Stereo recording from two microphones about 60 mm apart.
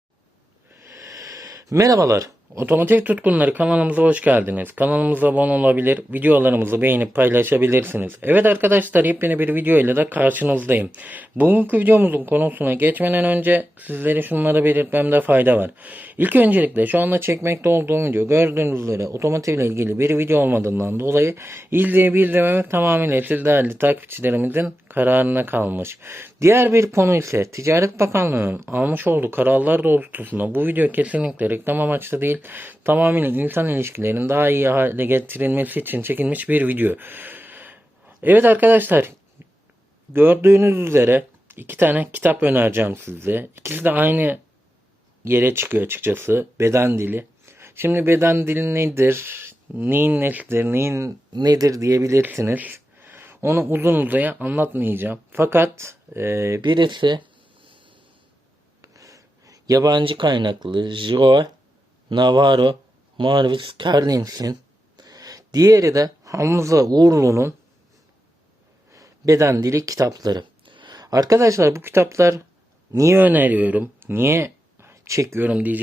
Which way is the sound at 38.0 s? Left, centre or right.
Right.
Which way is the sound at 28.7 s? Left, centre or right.
Right.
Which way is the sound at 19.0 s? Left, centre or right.
Right.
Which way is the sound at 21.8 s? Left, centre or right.
Right.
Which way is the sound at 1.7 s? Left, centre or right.
Right.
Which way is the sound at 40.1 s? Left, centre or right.
Right.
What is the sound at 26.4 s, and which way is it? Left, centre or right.
Speech, right.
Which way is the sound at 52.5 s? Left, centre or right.
Right.